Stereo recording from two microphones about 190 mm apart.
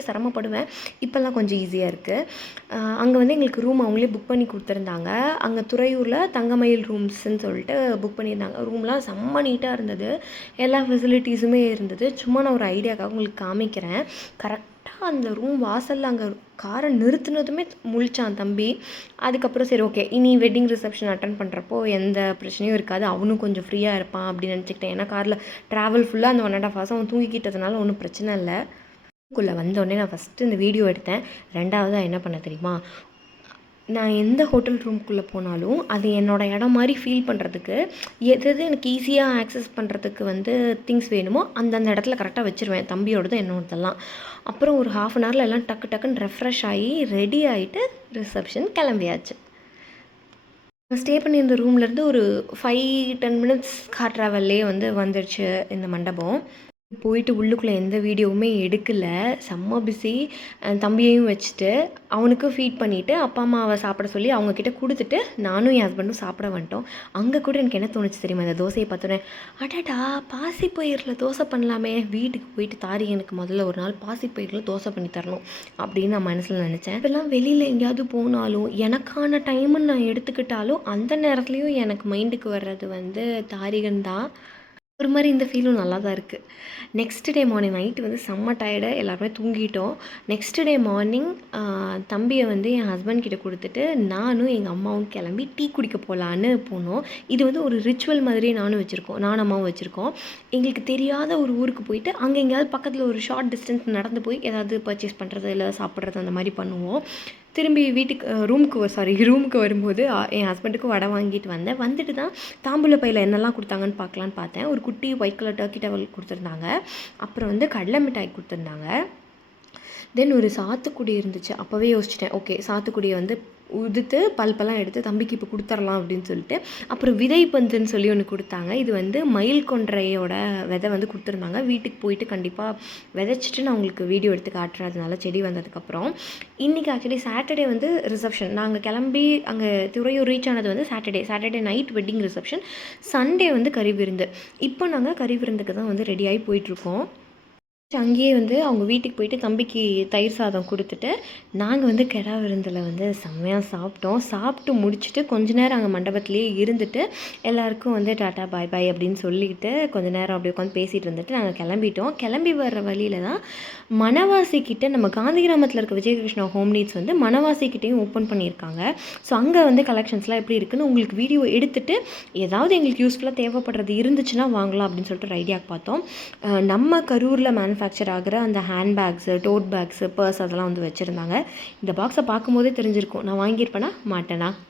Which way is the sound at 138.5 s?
10° left (ahead or behind).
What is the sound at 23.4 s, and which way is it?
Speech, 10° left (ahead or behind).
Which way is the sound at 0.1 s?
10° left (ahead or behind).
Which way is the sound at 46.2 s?
5° left (ahead or behind).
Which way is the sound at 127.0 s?
Centre (ahead or behind).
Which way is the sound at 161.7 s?
10° left (ahead or behind).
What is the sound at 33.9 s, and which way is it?
Speech, 10° left (ahead or behind).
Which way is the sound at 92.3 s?
5° left (ahead or behind).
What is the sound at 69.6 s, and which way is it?
A woman's voice, 5° left (ahead or behind).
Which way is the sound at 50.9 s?
10° left (ahead or behind).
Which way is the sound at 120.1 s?
15° left (ahead or behind).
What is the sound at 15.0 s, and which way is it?
A woman's voice, 10° left (ahead or behind).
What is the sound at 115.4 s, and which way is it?
A woman's voice, 10° left (ahead or behind).